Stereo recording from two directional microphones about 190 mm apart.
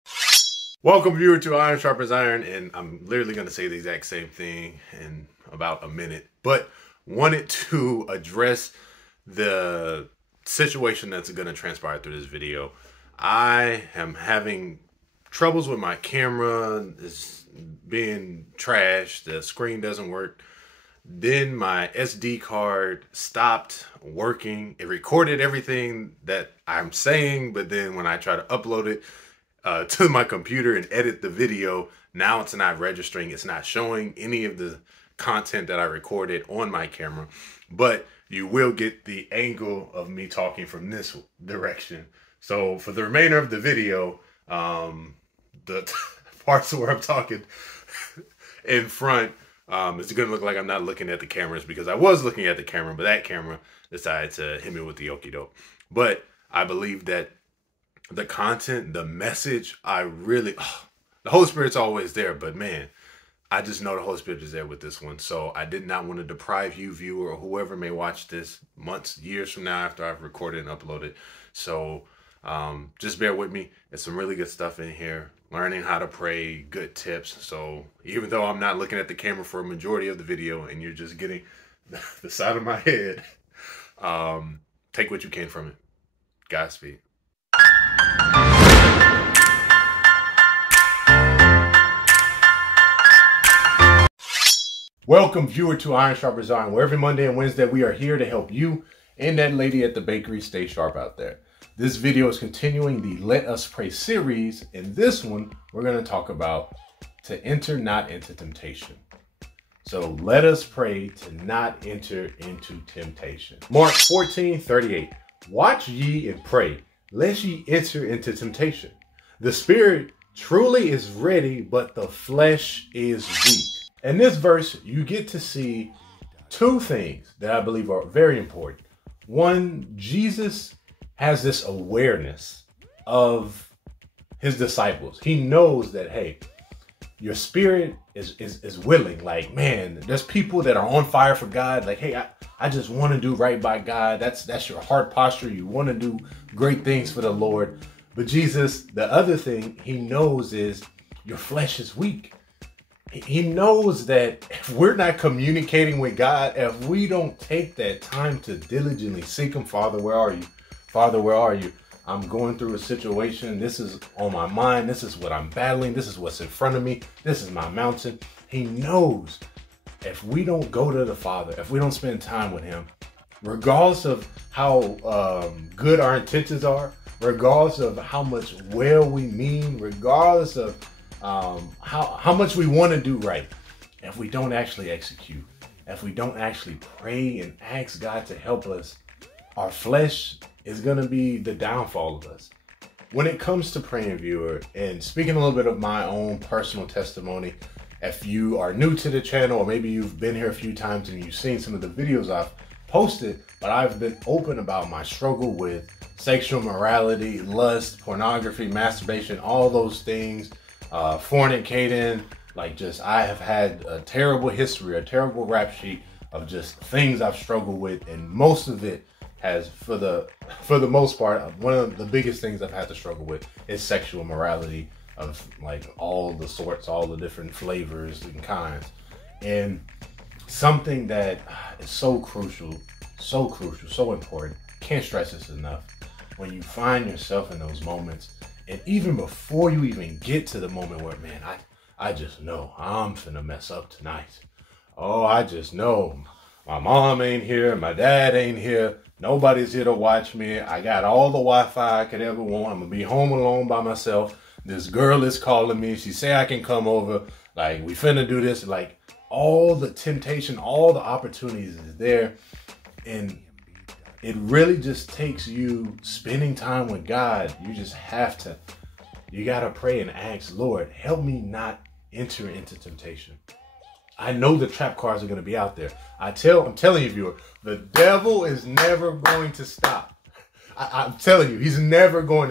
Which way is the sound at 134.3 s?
Centre (ahead or behind).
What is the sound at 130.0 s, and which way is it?
Speech, centre (ahead or behind).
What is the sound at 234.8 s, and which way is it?
Speech, centre (ahead or behind).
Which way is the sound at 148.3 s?
Centre (ahead or behind).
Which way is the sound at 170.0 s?
Centre (ahead or behind).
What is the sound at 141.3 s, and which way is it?
Speech, centre (ahead or behind).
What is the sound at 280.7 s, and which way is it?
Speech, centre (ahead or behind).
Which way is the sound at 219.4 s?
5° left (ahead or behind).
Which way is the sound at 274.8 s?
5° left (ahead or behind).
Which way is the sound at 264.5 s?
Centre (ahead or behind).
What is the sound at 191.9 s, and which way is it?
Speech, 10° left (ahead or behind).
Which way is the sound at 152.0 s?
20° left (ahead or behind).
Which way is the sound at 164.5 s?
5° left (ahead or behind).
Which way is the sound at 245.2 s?
5° left (ahead or behind).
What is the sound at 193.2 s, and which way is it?
Speech, 5° left (ahead or behind).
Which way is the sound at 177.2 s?
Centre (ahead or behind).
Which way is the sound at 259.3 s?
5° left (ahead or behind).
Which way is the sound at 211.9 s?
Centre (ahead or behind).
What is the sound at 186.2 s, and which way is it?
Speech, centre (ahead or behind).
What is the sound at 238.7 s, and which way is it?
Speech, centre (ahead or behind).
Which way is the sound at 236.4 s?
Centre (ahead or behind).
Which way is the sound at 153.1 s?
5° left (ahead or behind).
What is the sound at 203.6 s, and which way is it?
Speech, centre (ahead or behind).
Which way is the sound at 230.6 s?
Centre (ahead or behind).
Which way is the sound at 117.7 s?
5° left (ahead or behind).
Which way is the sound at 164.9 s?
5° left (ahead or behind).